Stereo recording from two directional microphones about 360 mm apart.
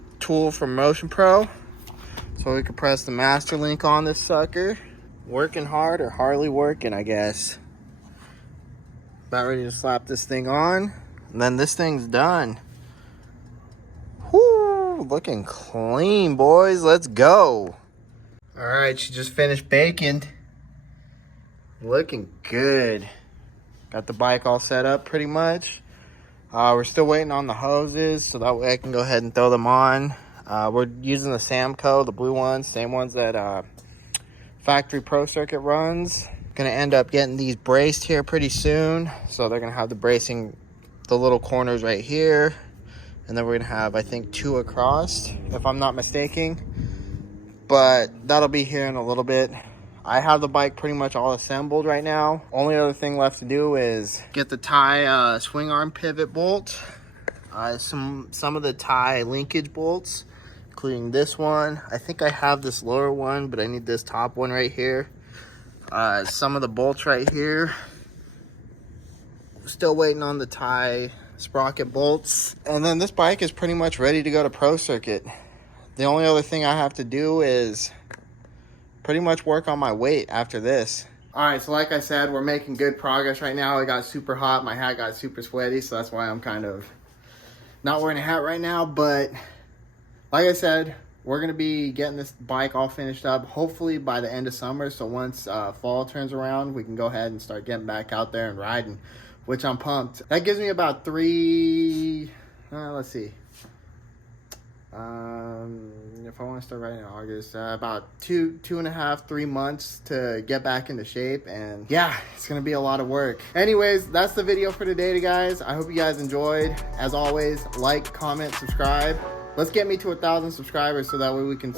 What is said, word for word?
tool from Motion Pro. So we can press the master link on this sucker. Working hard or hardly working, I guess. About ready to slap this thing on. And then this thing's done. Whoo, looking clean, boys. Let's go. All right, she just finished baking. Looking good. Got the bike all set up pretty much. Uh, we're still waiting on the hoses, so that way I can go ahead and throw them on. Uh, we're using the Samco, the blue ones, same ones that uh, Factory Pro Circuit runs. Gonna end up getting these braced here pretty soon. So they're gonna have the bracing, the little corners right here. And then we're gonna have, I think, two across, if I'm not mistaken. But that'll be here in a little bit. I have the bike pretty much all assembled right now. Only other thing left to do is get the tie uh, swing arm pivot bolt. Uh, some, some of the tie linkage bolts, including this one. I think I have this lower one, but I need this top one right here. Uh, some of the bolts right here. Still waiting on the tie sprocket bolts. And then this bike is pretty much ready to go to Pro Circuit. The only other thing I have to do is pretty much work on my weight after this. All right, so like I said, we're making good progress right now. It got super hot. My hat got super sweaty, so that's why I'm kind of not wearing a hat right now. But like I said, we're going to be getting this bike all finished up, hopefully by the end of summer. So once uh, fall turns around, we can go ahead and start getting back out there and riding, which I'm pumped. That gives me about three, uh, let's see. Um, if I want to start riding in August, uh, about two, two and a half, three months to get back into shape. And yeah, it's going to be a lot of work. Anyways, that's the video for today, guys. I hope you guys enjoyed. As always, like, comment, subscribe. Let's get me to a thousand subscribers so that way we can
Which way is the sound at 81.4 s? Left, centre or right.
Centre.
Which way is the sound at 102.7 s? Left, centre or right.
Centre.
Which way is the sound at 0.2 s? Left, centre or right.
Centre.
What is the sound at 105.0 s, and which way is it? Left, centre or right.
Speech, centre.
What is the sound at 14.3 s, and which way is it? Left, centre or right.
Speech, centre.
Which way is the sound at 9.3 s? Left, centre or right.
Centre.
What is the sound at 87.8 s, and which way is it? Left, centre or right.
Speech, centre.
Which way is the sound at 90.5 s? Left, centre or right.
Centre.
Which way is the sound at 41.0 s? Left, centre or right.
Centre.